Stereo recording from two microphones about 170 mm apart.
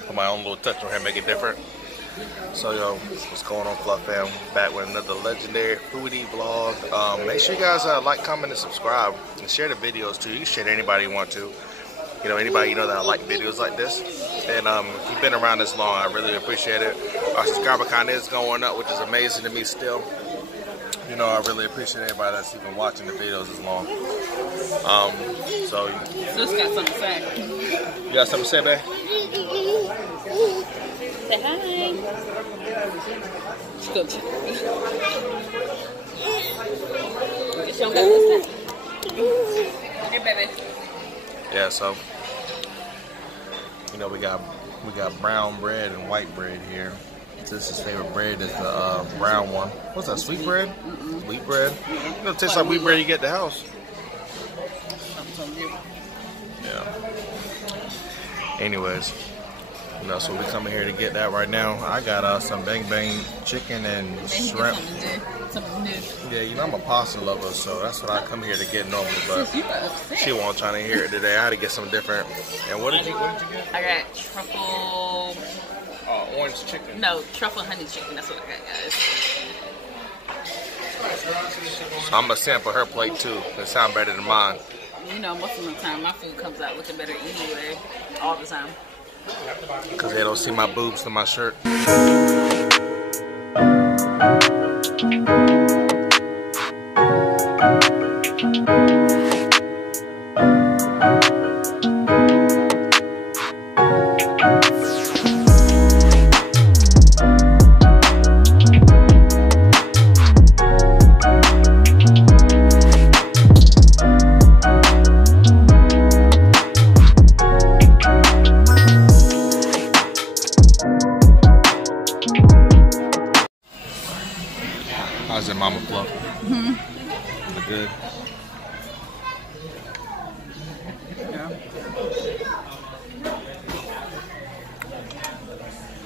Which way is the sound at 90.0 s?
25° right (ahead or behind).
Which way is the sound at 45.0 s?
25° right (ahead or behind).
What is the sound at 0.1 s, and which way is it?
Speech, 15° right (ahead or behind).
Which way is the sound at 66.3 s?
20° right (ahead or behind).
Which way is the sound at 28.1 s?
30° right (ahead or behind).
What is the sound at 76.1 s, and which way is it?
Speech, 70° left (ahead or behind).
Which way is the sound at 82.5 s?
25° right (ahead or behind).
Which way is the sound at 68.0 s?
15° right (ahead or behind).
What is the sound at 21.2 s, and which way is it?
Speech, 15° right (ahead or behind).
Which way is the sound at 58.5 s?
15° right (ahead or behind).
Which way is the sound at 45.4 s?
25° right (ahead or behind).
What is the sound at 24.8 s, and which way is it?
Speech, 25° right (ahead or behind).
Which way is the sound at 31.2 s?
40° right (ahead or behind).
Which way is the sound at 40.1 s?
15° right (ahead or behind).